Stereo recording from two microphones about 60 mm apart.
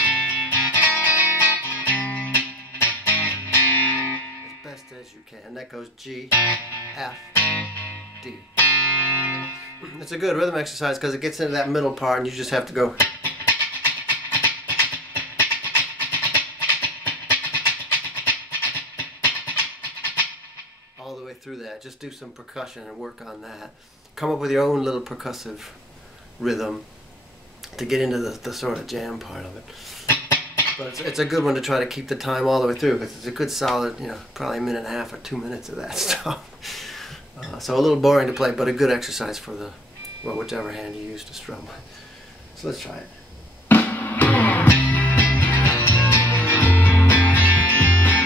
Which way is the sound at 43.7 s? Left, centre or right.
Left.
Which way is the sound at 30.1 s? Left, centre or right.
Left.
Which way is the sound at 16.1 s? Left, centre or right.
Left.